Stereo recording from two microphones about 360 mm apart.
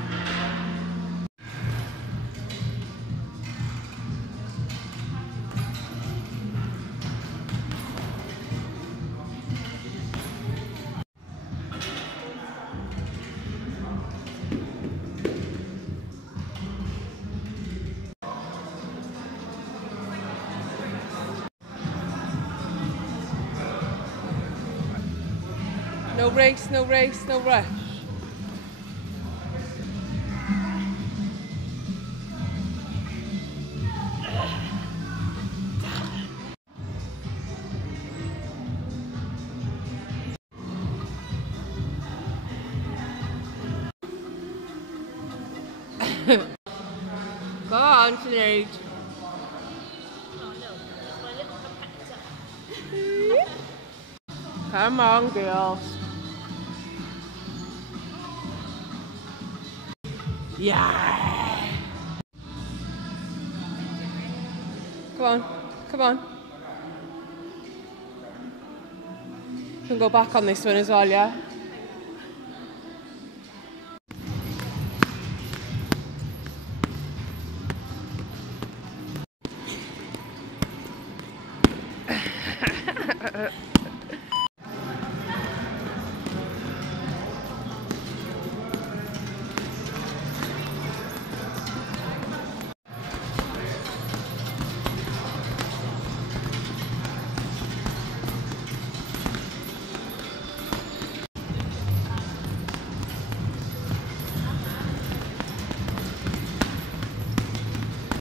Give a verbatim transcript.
No race, no race, no rush. Go on, Sinead. Oh no, that's my little competitor. Come on, girls. Yeah. Come on, come on. You can go back on this one as well, yeah?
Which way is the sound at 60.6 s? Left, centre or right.
Centre.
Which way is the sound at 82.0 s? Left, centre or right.
Centre.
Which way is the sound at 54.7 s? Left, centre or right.
Centre.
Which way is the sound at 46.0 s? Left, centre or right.
Centre.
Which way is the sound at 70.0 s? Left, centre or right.
Centre.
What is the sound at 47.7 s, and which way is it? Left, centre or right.
Speech, centre.